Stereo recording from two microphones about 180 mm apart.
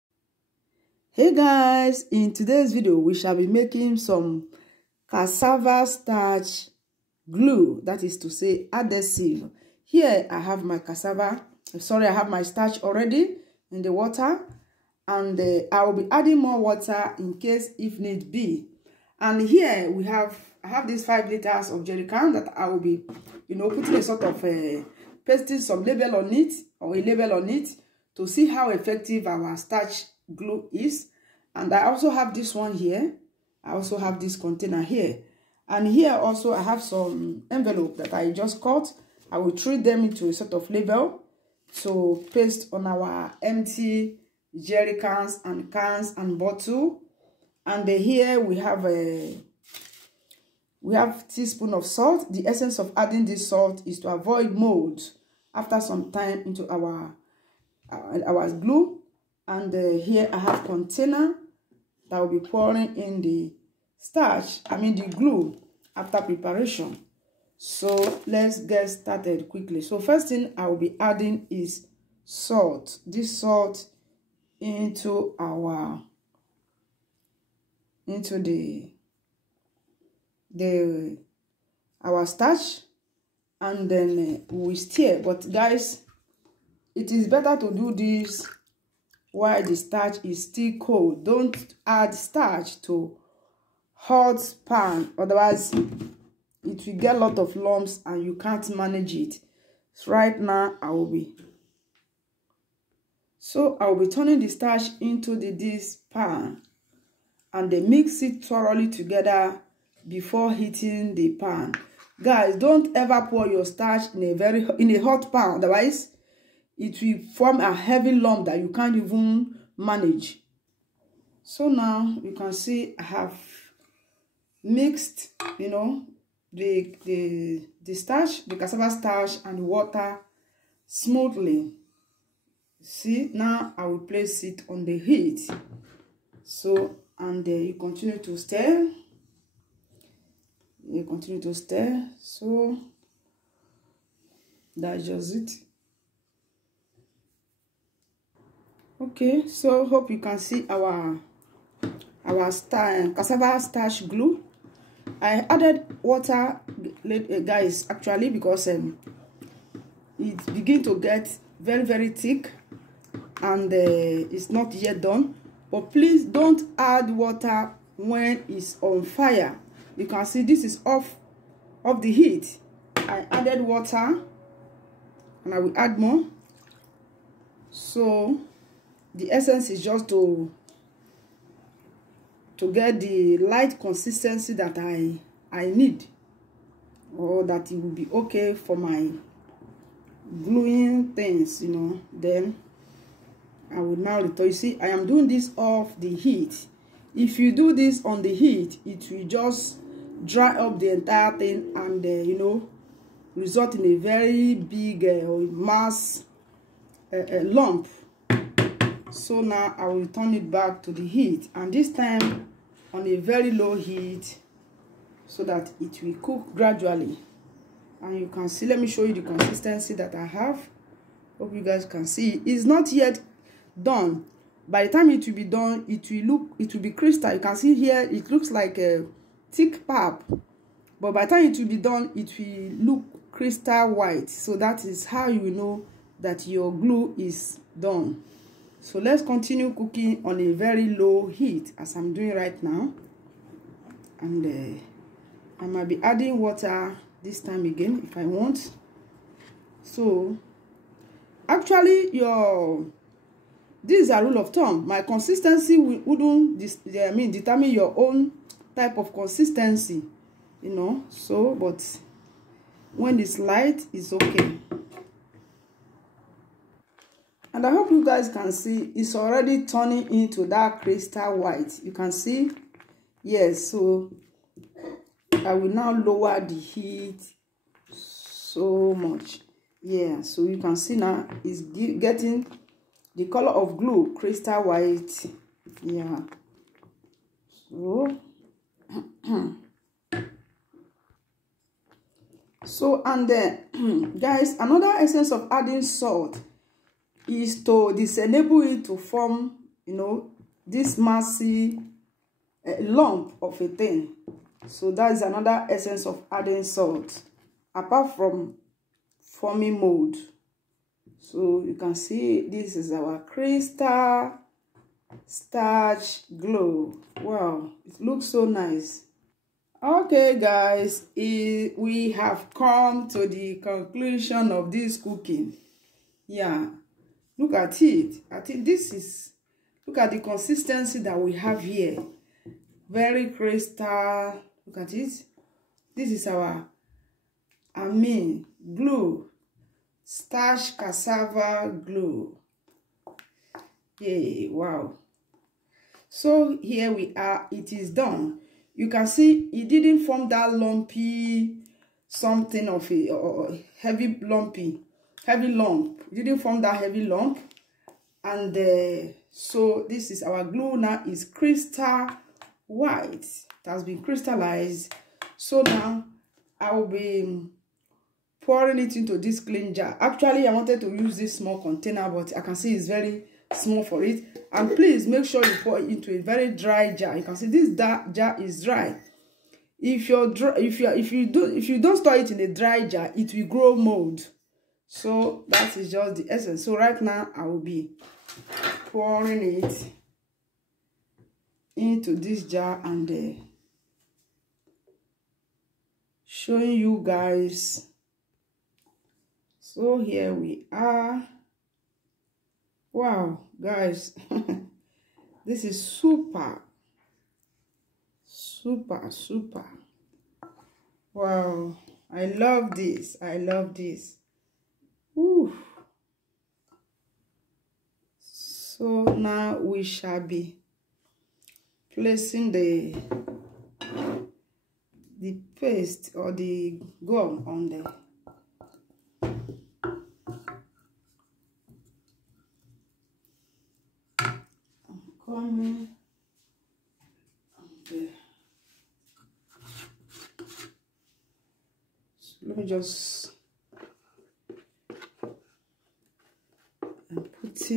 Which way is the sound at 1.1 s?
20° right (ahead or behind).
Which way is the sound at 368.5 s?
40° right (ahead or behind).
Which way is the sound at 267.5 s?
20° left (ahead or behind).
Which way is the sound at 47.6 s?
45° right (ahead or behind).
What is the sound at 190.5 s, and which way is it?
Speech, 40° right (ahead or behind).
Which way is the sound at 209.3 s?
40° right (ahead or behind).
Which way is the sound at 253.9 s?
35° right (ahead or behind).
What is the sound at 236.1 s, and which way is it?
A woman's voice, 35° right (ahead or behind).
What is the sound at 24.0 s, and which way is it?
Speech, 35° right (ahead or behind).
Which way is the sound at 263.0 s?
35° right (ahead or behind).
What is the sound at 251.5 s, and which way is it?
A woman's voice, 35° right (ahead or behind).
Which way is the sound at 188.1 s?
40° right (ahead or behind).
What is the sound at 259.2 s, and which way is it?
Speech, 35° right (ahead or behind).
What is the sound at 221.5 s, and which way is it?
Speech, 50° right (ahead or behind).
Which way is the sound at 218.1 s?
45° right (ahead or behind).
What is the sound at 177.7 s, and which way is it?
Speech, 55° right (ahead or behind).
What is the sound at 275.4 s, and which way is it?
Speech, 15° left (ahead or behind).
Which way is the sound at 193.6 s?
40° right (ahead or behind).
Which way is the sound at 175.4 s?
40° right (ahead or behind).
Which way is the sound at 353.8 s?
45° right (ahead or behind).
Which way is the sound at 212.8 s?
45° right (ahead or behind).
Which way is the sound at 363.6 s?
40° right (ahead or behind).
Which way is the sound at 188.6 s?
35° right (ahead or behind).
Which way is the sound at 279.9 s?
15° left (ahead or behind).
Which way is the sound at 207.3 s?
40° right (ahead or behind).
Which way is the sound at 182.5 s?
40° right (ahead or behind).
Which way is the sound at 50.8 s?
30° right (ahead or behind).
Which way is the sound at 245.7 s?
50° right (ahead or behind).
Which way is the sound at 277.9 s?
15° left (ahead or behind).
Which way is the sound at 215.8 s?
40° right (ahead or behind).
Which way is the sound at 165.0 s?
40° right (ahead or behind).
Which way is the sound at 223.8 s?
30° right (ahead or behind).